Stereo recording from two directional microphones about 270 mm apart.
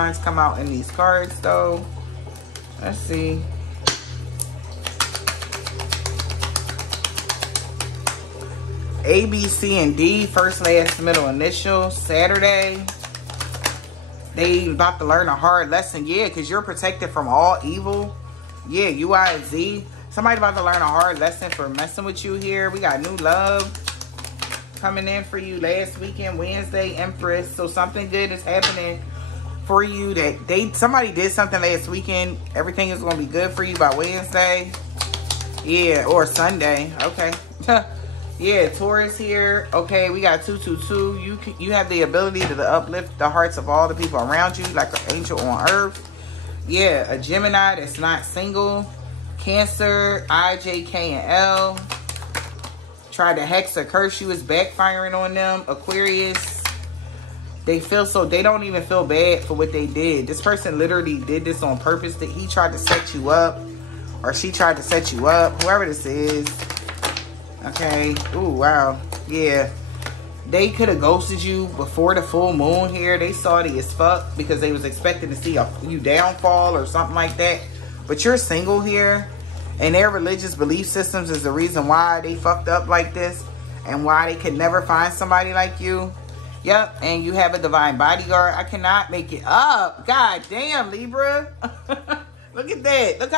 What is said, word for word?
come out in these cards though. Let's see. A, B, C, and D, first, last, middle, initial, Saturday. They about to learn a hard lesson. Yeah, because you're protected from all evil. Yeah, U, I, and Z. Somebody about to learn a hard lesson for messing with you here. We got new love coming in for you last weekend, Wednesday, Empress. So something good is happening for you. That they somebody did something last weekend. Everything is going to be good for you by Wednesday. Yeah, or Sunday. Okay. Yeah, Taurus here. Okay, we got two two two. You can, you have the ability to uplift the hearts of all the people around you like an angel on earth. Yeah, a Gemini that's not single. Cancer, I, J, K, and L. Try to hex or curse you. Is backfiring on them. Aquarius. They feel so, they don't even feel bad for what they did. This person literally did this on purpose. That he tried to set you up. Or she tried to set you up. Whoever this is. Okay. Ooh, wow. Yeah. They could have ghosted you before the full moon here. They salty as fuck because they was expecting to see a you downfall or something like that. But you're single here. And their religious belief systems is the reason why they fucked up like this. And why they could never find somebody like you. Yep. And you have a divine bodyguard. I cannot make it up. God damn, Libra. Look at that. Look how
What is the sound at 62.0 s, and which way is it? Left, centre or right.
Speech, left.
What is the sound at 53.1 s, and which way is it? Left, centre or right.
Speech, centre.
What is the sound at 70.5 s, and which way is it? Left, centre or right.
Speech, left.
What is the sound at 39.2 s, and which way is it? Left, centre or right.
Speech, left.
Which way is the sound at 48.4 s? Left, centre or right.
Left.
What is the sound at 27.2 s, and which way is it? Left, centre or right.
Speech, left.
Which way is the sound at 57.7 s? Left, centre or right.
Left.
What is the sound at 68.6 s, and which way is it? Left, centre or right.
Speech, centre.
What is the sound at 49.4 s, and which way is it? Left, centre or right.
Speech, left.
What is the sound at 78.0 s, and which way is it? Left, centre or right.
Speech, centre.